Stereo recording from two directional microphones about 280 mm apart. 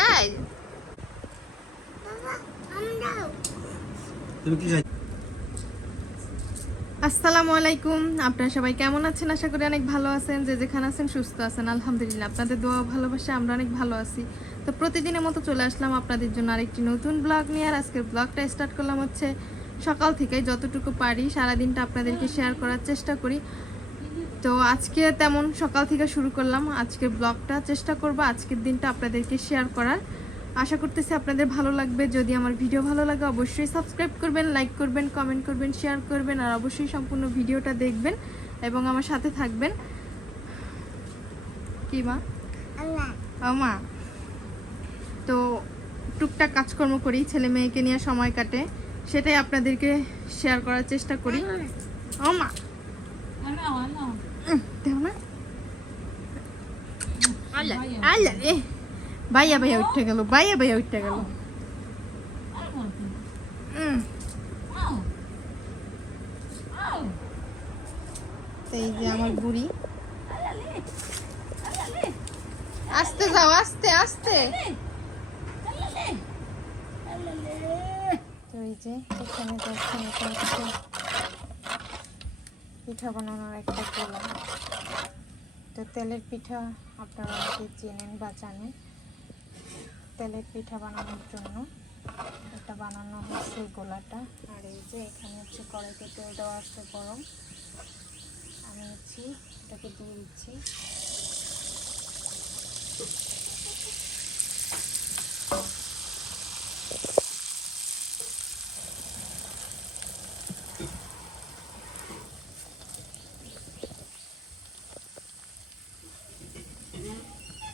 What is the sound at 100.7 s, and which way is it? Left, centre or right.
Water, centre.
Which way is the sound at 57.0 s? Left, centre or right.
Centre.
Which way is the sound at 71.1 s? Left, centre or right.
Centre.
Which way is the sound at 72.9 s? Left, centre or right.
Centre.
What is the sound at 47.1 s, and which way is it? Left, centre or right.
A woman's voice, centre.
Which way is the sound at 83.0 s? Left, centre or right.
Centre.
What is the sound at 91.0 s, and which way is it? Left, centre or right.
Filing, centre.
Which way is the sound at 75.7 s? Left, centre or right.
Centre.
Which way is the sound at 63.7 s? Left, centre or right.
Centre.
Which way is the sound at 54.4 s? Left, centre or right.
Centre.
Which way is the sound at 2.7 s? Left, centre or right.
Centre.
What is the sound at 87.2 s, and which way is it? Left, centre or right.
Filing, centre.